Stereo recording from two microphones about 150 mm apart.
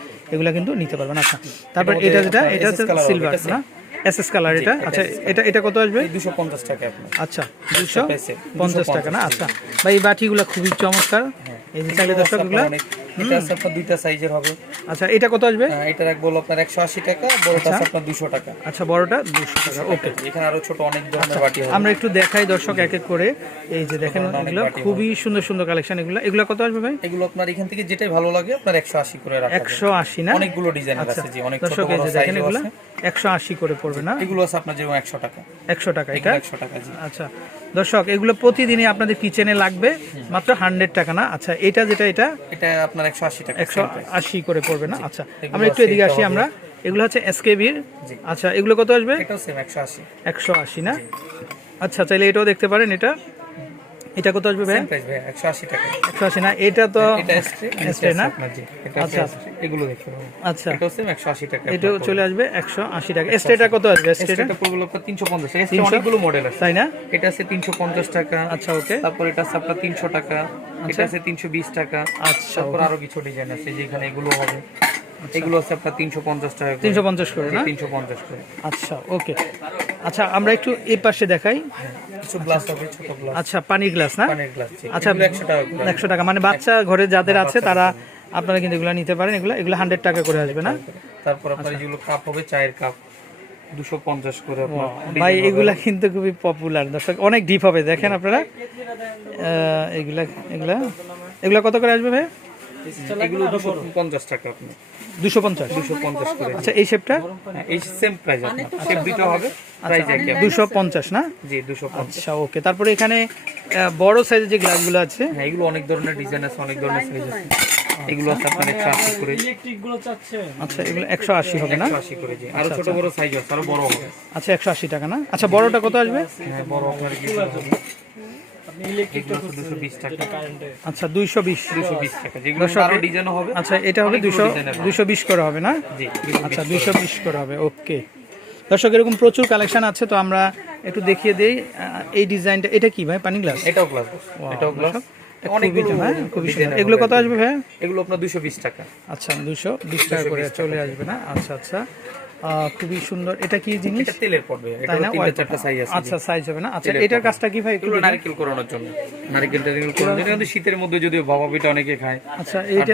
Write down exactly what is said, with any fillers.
এগুলো কিন্তু নিতে পারবেন। আচ্ছা, তারপর এটা যেটা এটা হচ্ছে সিলভার না, এসএস কালার এটা। আচ্ছা, এটা এটা কত আসবে? দুশো পঞ্চাশ টাকা আপনার। আচ্ছা, দুশো পঞ্চাশ টাকা না। আচ্ছা ভাই, এই বাটিগুলো খুবই চমৎকার, এই যে চাইলে দর্শক এগুলো এটা আছে আপনার দুইটা সাইজের হবে। আচ্ছা, এটা কত আসবে? এটা রাখবো আপনার একশো আশি টাকা, বড়টা আছে আপনার দুশো টাকা। আচ্ছা, বড়টা দুশো টাকা। ওকে, এখানে আরো ছোট অনেক ধরনের বাটি হবে, আমরা একটু দেখাই দর্শক এক এক করে। এই যে দেখেন এগুলো খুবই সুন্দর সুন্দর কালেকশন। এগুলো এগুলো কত আসবে ভাই? এগুলো আপনার এখান থেকে যেটাই ভালো লাগে আপনার একশো আশি করে রাখা। একশো আশি না, অনেকগুলো ডিজাইন আছে জি, অনেক ছোট বড় সাইজ এগুলো একশো আশি করে পড়বে না? এগুলো আছে আপনার যেমন একশো টাকা। একশো টাকা এটা? একশো টাকা জি। আচ্ছা দর্শক, এগুলো প্রতিদিনই আপনাদের কিচেনে লাগবে, মাত্র হান্ড্রেড টাকা না? আচ্ছা, এটা যেটা এটা এটা আপনার একশো আশি টাকা, একশো আশি করে পড়বে না? আচ্ছা, আমরা একটু এদিকে আসি। আমরা এগুলো হচ্ছে এসকেবির। আচ্ছা, এগুলো কত আসবে? এটাও সেম একশো আশি। একশো আশি না? আচ্ছা, চাইলে এটাও দেখতে পারেন। এটা এটা কত আসবে ভাই? একশো আশি টাকা। একশো আশি না? এটা তো এটা এসট্রে না? আচ্ছা, এগুলো দেখতে পারেন। আচ্ছা, এটাও সেম একশো আশি টাকা। এটাও চলে আসবে একশো আশি টাকা। এসট্রেটা কত আসবে? এসট্রেটা পড়বে আপনার তিনশো পঞ্চাশ টাকা। এসট্রে অনেকগুলো মডেল আছে, তাই না? এটা আছে তিনশো পঞ্চাশ টাকা। আচ্ছা, ওকে। তারপর এটা আছে আপনার তিনশো টাকা, এটা আছে তিনশো বিশ টাকা। আচ্ছা, তারপর আরো কিছু ডিজাইন আছে যেখানে এগুলো হবে। এগুলো আছে আপনার তিনশো পঞ্চাশ টাকা। তিনশো পঞ্চাশ করে না? তিনশো পঞ্চাশ করে। আচ্ছা, ওকে। আচ্ছা, আমরা একটু এই পাশে দেখাই। কিছু গ্লাস হবে, ছোট গ্লাস। আচ্ছা, পানির গ্লাস না? পানির গ্লাস। আচ্ছা, একশো টাকা। একশো টাকা মানে বাচ্চা ঘরে যাদের আছে তারা আপনারা কিন্তু এগুলো নিতে পারেন। এগুলো এগুলো হান্ড্রেড টাকা করে আসবে না? তারপর আপনার যেগুলো কাপ হবে, চায়ের কাপ দুশো পঞ্চাশ করে। ভাই এগুলা কিন্তু খুবই পপুলার দর্শক, অনেক ডিপ হবে। দেখেন আপনারা এগুলা এগুলা এগুলা কত করে আসবে ভাই? এগুলো দুশো পঞ্চাশ টাকা। আপনি দুশো পঞ্চাশ দুশো পঞ্চাশ করে। আচ্ছা, এই শেপটা? এই সেম প্রাইস আপনার, শেপ দুটো হবে, প্রাইস একই। দুশো পঞ্চাশ না? জি, দুশো পঞ্চাশ। আচ্ছা, ওকে। তারপরে এখানে বড় সাইজের যে গ্লাসগুলো আছে, হ্যাঁ এগুলো অনেক ধরনের ডিজাইন আছে, অনেক ধরনের সাইজ আছে। এগুলো আছে আপনার একশো আশি করে। ইলেকট্রিক গুলো চাচ্ছেন? আচ্ছা, এগুলো একশো আশি হবে না? একশো আশি করে জি। আর ছোট বড় সাইজ আছে, আরো বড় হবে। আচ্ছা, একশো আশি টাকা না? আচ্ছা, বড়টা কত আসবে? হ্যাঁ, বড় আপনার কি আপনি ইলেকট্রিকটা দুশো বিশ টাকা কারেন্টে। আচ্ছা, দুশো বিশ দুশো বিশ টাকা। যেগুলো আরো ডিজাইন হবে। আচ্ছা, এটা হবে দুশো দুশো বিশ করে হবে না? জি। আচ্ছা, দুশো বিশ করে হবে। ওকে দর্শক, এরকম প্রচুর কালেকশন আছে, তো আমরা একটু দেখিয়ে দেই এই ডিজাইনটা। এটা কি ভাই? পানি গ্লাস? এটাও গ্লাস। এটাও গ্লাস। এগুলো কত আসবে ভাই? এগুলো আপনার দুশো বিশ টাকা। আচ্ছা, দুশো বিশ টাকা করে চলে আসবে না? আচ্ছা আচ্ছা, খুবই সুন্দর। এটা কি জিনিস? তেলের পড়বে, তাই না? চারটা সাইজ আছে। আচ্ছা, সাইজ হবে না? আচ্ছা, এটার কাজটা কি ভাই? এগুলো নারকেল করানোর জন্য, নারকেল টারকেল করানোর জন্য। কিন্তু শীতের মধ্যে যদি ভাপা পিঠা অনেকে খায়। আচ্ছা,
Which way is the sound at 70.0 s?
40° right (ahead or behind).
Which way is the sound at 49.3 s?
90° right.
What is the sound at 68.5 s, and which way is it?
Speech, 5° right (ahead or behind).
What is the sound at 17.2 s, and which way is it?
Speech, 25° right (ahead or behind).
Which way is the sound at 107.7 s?
90° right.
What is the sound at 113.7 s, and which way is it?
A man's voice, 10° right (ahead or behind).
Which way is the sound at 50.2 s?
15° right (ahead or behind).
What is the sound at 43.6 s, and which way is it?
Speech, 15° right (ahead or behind).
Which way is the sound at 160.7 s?
90° right.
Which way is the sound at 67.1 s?
90° right.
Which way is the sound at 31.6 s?
15° right (ahead or behind).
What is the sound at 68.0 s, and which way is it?
Speech, 75° right (ahead or behind).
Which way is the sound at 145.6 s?
20° right (ahead or behind).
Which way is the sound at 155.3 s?
80° right.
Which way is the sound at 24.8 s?
10° right (ahead or behind).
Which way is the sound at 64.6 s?
50° right (ahead or behind).